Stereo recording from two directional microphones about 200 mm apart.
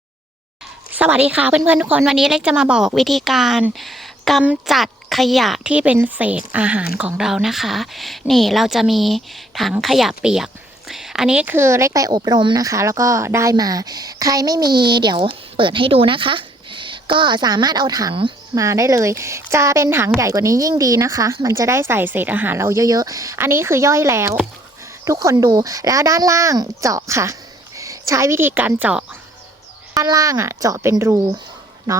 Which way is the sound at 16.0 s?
25° right (ahead or behind).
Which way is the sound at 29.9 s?
15° right (ahead or behind).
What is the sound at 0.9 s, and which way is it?
A woman's voice, 10° right (ahead or behind).